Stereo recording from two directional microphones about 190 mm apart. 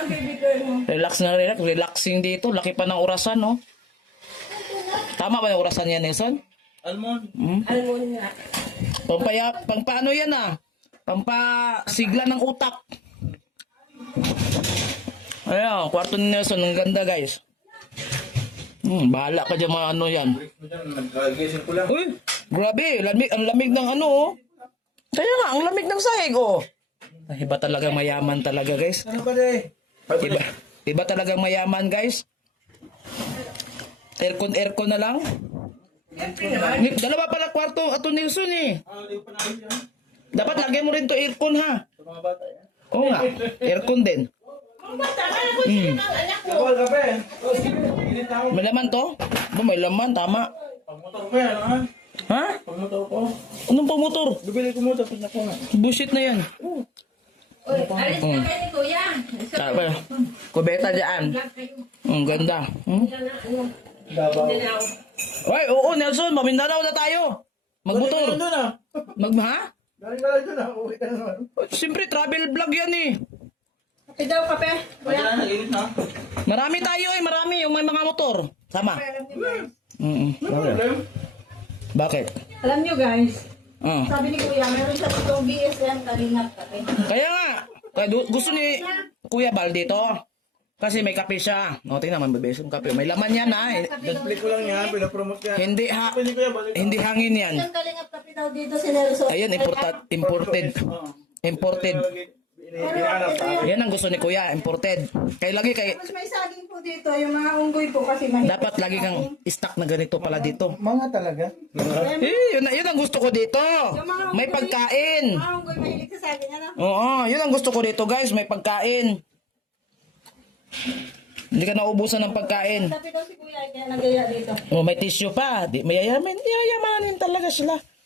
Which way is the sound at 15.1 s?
30° left (ahead or behind).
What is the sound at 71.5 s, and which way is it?
A man's voice, 65° left (ahead or behind).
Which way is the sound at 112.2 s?
55° left (ahead or behind).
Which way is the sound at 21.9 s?
65° left (ahead or behind).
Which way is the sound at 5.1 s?
40° left (ahead or behind).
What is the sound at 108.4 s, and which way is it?
Speech, 60° left (ahead or behind).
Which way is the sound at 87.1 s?
45° left (ahead or behind).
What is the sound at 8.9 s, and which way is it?
Speech, 45° left (ahead or behind).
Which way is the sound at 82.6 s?
10° left (ahead or behind).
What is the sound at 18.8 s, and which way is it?
Speech, 45° left (ahead or behind).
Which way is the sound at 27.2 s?
25° left (ahead or behind).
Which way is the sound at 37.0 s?
50° left (ahead or behind).